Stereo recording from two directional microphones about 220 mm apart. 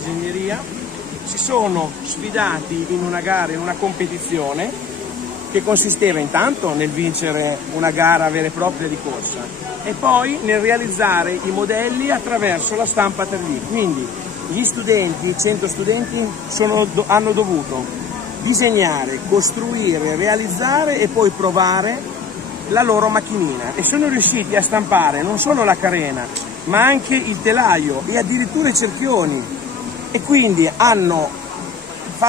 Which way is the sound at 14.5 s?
10° right (ahead or behind).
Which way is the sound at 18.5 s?
15° right (ahead or behind).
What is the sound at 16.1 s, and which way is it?
Speech, 15° right (ahead or behind).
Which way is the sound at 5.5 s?
10° right (ahead or behind).